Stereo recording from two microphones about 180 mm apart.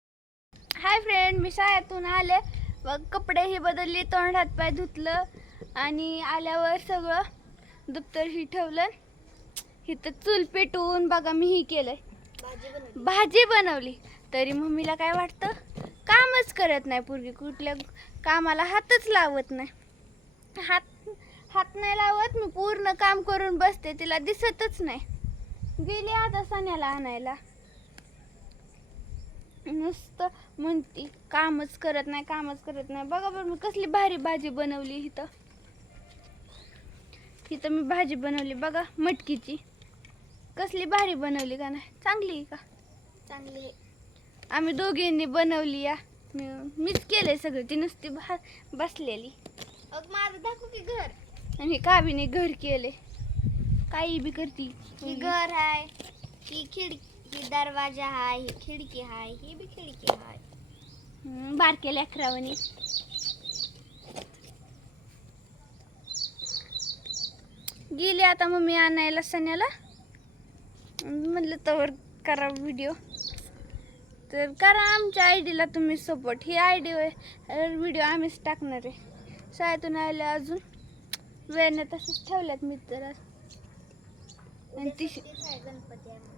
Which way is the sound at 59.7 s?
30° right (ahead or behind).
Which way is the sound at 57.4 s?
15° right (ahead or behind).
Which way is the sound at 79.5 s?
5° right (ahead or behind).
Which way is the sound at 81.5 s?
15° right (ahead or behind).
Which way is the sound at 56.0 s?
35° right (ahead or behind).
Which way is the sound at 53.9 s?
10° left (ahead or behind).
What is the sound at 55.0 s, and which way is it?
Speech, 15° right (ahead or behind).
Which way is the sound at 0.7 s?
10° right (ahead or behind).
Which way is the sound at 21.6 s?
15° right (ahead or behind).